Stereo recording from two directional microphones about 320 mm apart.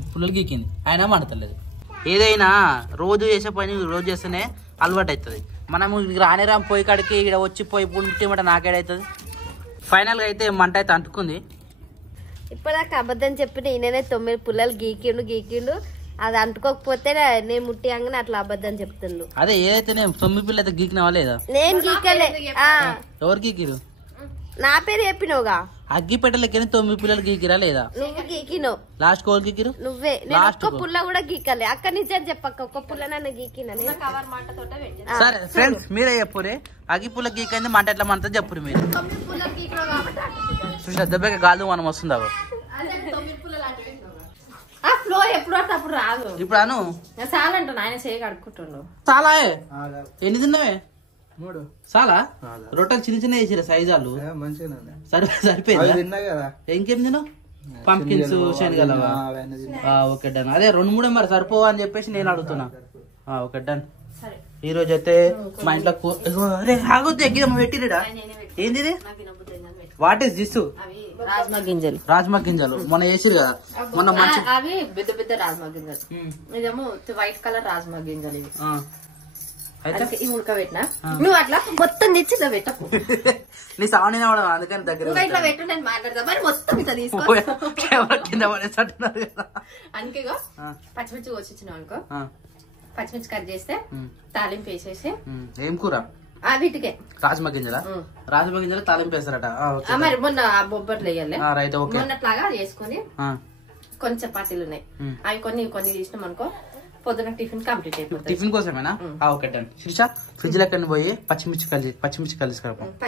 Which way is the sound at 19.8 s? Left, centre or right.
Centre.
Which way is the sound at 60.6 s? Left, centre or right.
Centre.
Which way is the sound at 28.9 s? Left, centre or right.
Centre.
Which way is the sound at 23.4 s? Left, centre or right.
Centre.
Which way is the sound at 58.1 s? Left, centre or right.
Right.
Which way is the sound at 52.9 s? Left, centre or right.
Right.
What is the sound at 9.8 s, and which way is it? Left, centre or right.
A woman's voice, centre.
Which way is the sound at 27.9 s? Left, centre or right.
Centre.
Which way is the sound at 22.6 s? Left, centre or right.
Centre.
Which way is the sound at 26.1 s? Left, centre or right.
Centre.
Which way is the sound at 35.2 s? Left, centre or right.
Centre.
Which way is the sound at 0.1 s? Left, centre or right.
Centre.